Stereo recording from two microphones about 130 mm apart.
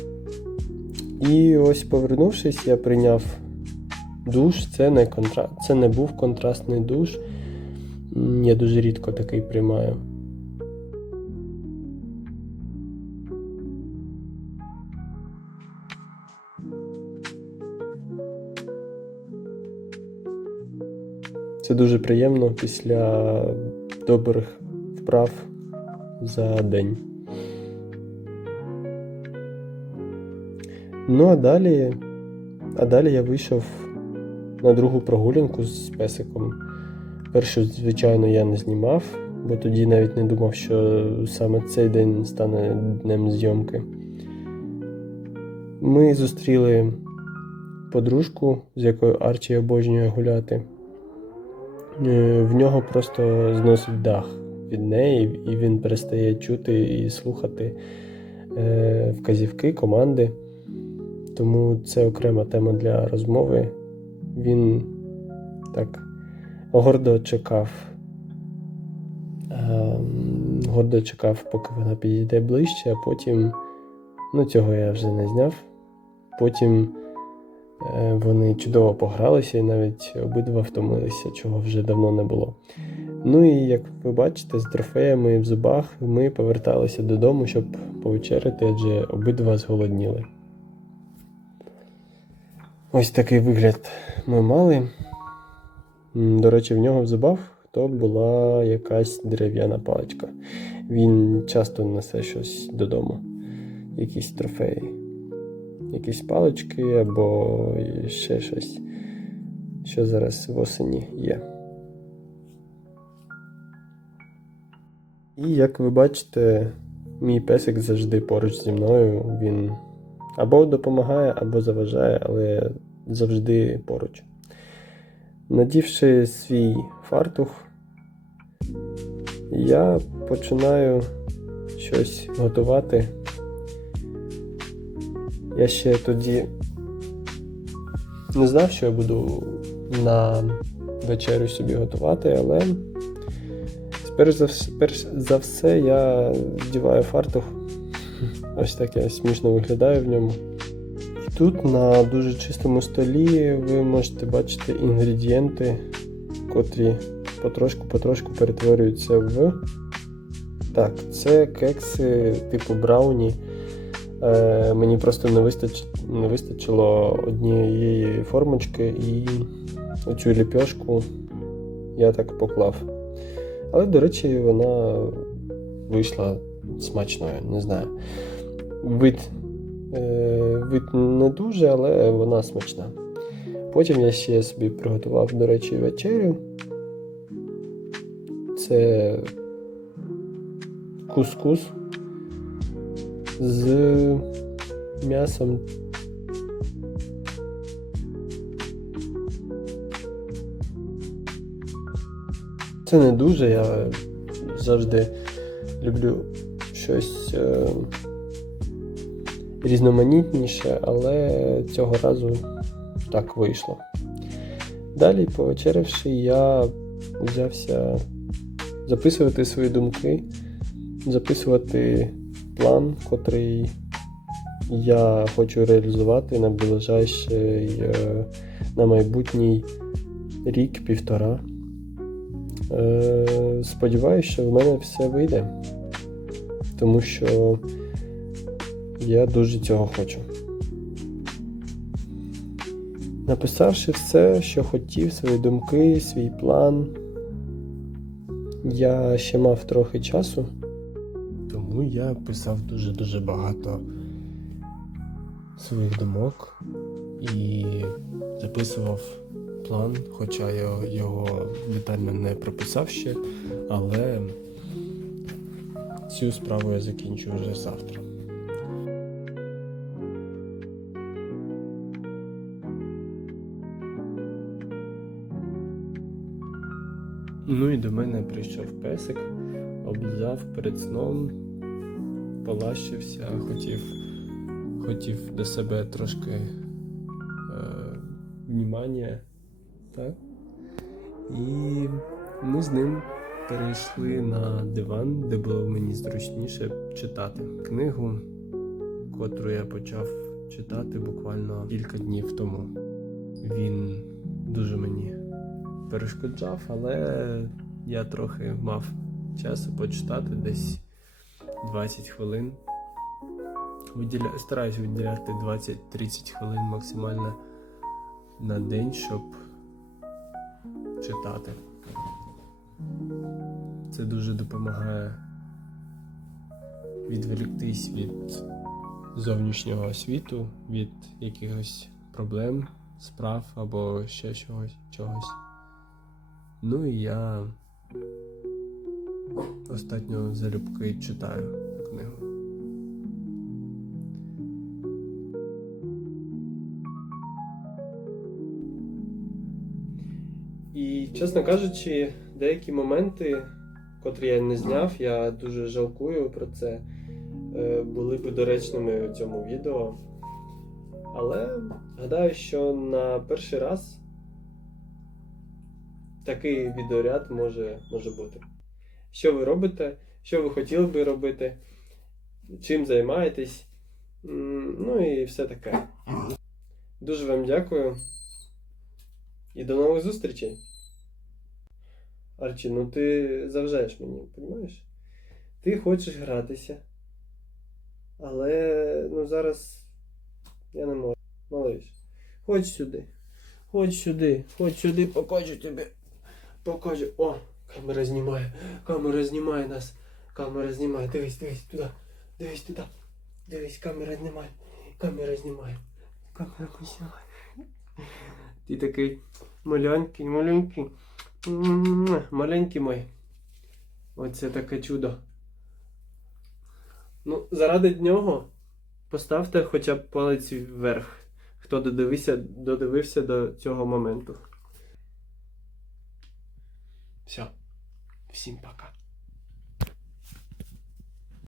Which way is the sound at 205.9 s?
25° right (ahead or behind).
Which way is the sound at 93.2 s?
15° right (ahead or behind).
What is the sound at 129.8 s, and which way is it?
Speech, 10° right (ahead or behind).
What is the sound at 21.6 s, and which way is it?
Speech, 15° right (ahead or behind).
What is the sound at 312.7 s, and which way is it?
Music, centre (ahead or behind).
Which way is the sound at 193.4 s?
10° right (ahead or behind).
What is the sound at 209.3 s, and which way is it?
Speech, centre (ahead or behind).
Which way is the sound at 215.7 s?
10° right (ahead or behind).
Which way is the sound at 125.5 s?
15° right (ahead or behind).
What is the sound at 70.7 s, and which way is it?
Speech, 5° right (ahead or behind).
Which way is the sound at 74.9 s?
10° right (ahead or behind).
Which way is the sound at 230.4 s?
10° right (ahead or behind).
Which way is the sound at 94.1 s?
Centre (ahead or behind).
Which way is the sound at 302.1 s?
35° right (ahead or behind).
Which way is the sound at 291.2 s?
25° right (ahead or behind).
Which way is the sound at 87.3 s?
10° left (ahead or behind).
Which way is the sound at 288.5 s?
50° right (ahead or behind).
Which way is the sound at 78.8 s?
10° right (ahead or behind).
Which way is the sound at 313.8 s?
15° right (ahead or behind).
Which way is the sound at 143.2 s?
Centre (ahead or behind).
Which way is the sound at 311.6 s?
15° right (ahead or behind).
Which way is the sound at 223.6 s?
Centre (ahead or behind).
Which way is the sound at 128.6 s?
Centre (ahead or behind).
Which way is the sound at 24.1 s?
15° right (ahead or behind).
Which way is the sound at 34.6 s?
10° right (ahead or behind).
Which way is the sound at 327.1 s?
25° right (ahead or behind).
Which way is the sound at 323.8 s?
20° right (ahead or behind).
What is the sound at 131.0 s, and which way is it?
Music, centre (ahead or behind).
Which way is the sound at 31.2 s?
15° right (ahead or behind).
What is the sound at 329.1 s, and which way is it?
Speech, 45° right (ahead or behind).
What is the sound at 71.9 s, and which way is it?
Speech, 5° right (ahead or behind).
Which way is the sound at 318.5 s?
25° right (ahead or behind).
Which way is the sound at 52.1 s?
Centre (ahead or behind).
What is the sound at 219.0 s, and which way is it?
Speech, 5° right (ahead or behind).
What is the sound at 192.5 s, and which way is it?
Music, centre (ahead or behind).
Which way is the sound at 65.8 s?
10° right (ahead or behind).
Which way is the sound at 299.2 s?
20° right (ahead or behind).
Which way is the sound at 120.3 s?
15° right (ahead or behind).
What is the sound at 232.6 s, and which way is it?
Speech, 5° right (ahead or behind).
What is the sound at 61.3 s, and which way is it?
Speech, centre (ahead or behind).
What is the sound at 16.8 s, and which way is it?
Music, centre (ahead or behind).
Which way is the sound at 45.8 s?
10° right (ahead or behind).